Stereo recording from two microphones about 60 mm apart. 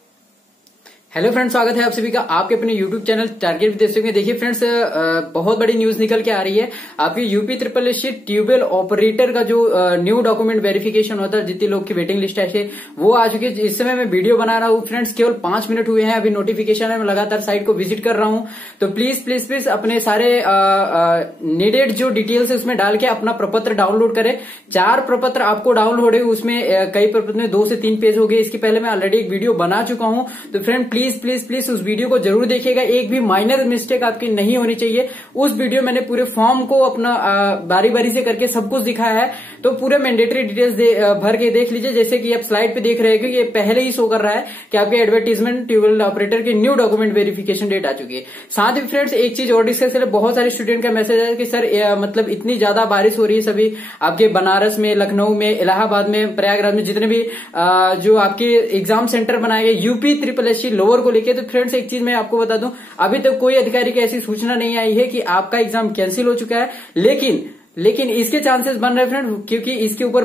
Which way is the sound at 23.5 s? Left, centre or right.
Left.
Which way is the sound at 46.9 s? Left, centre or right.
Left.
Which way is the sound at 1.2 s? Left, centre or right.
Centre.